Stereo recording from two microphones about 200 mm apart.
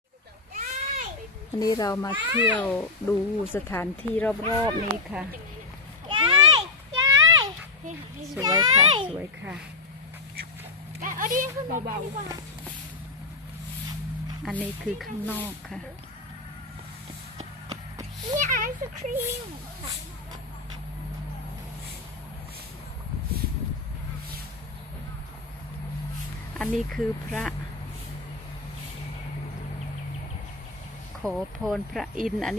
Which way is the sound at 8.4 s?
20° right (ahead or behind).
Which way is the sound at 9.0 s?
5° right (ahead or behind).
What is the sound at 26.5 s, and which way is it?
Speech, 5° left (ahead or behind).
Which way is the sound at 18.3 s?
40° right (ahead or behind).